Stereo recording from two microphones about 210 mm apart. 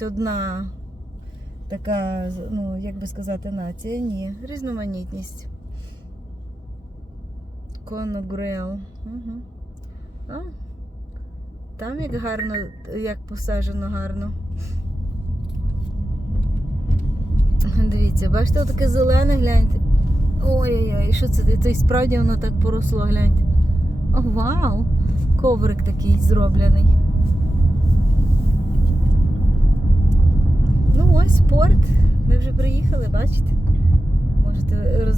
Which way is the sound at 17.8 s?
15° right (ahead or behind).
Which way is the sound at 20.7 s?
15° right (ahead or behind).